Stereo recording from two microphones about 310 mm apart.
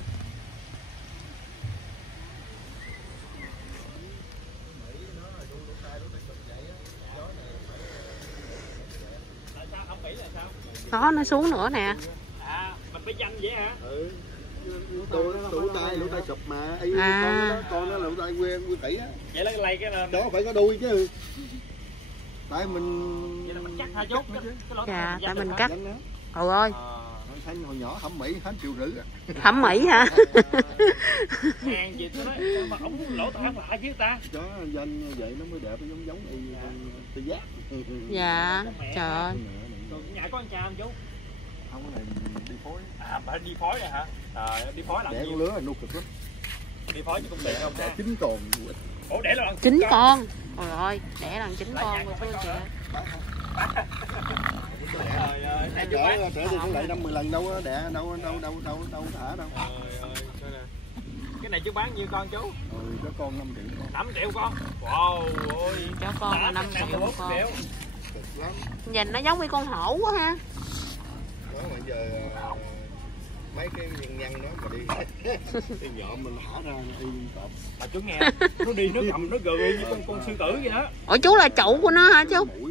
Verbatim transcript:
Đó, nó xuống nữa nè. À, mình phải danh vậy hả? Ừ. Lũ tay, lũ tay sụp mà. Ê, à. Con đó, con đó là lũ tay quê, quê kỹ á. Vậy là lây cái là... Đó phải có đuôi chứ. Tại mình... Vậy là mình cắt hai chút. Dạ, tại mình cắt. Ôi ơi. Thấy hồi nhỏ hẩm Mỹ hết triệu rưỡi à. Hẩm Mỹ hả? Ngàn gì thôi đấy, mà ổng lỗ tai lạ chứ ta. Đó, danh vậy nó mới đẹp, giống giống y tê giác. Dạ, trời ơi. Nhà có anh cha không chú? Không, cái này đi phối. À, phải đi phối này hả? À, đi phối làm gì? Để con lứa này nuôi cực lắm. Đi phối cho công ty không? Đẻ chín con. Ủa, đẻ là chín con. Trời ơi, đẻ là chín con luôn chứ kìa. Trời ơi, trẻ trẻ thì cũng lại năm mười lần đâu đẻ đâu đâu đâu đâu đâu thả đâu. Trời ơi, cái này chú bán nhiêu con chú? Ừ, cho con năm triệu con. năm triệu con. Wow, ôi, cho con là năm triệu con. Nhìn nó giống như con hổ quá ha. Đó mà giờ mấy cái nhân nhân đó mà đi đi nhộm mình thả ra y cọp. Mà chú nghe nó đi nó cầm nó gừ như con con sư tử vậy đó. Ủa chú là chủ của nó hả chú?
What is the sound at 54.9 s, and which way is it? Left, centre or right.
Speech, centre.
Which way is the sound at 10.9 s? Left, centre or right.
Centre.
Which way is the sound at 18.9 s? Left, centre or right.
Left.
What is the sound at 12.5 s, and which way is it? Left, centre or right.
Vehicle, centre.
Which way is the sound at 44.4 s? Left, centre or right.
Centre.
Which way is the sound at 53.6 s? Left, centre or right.
Centre.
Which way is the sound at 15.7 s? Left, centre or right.
Centre.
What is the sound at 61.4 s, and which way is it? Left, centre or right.
Speech, centre.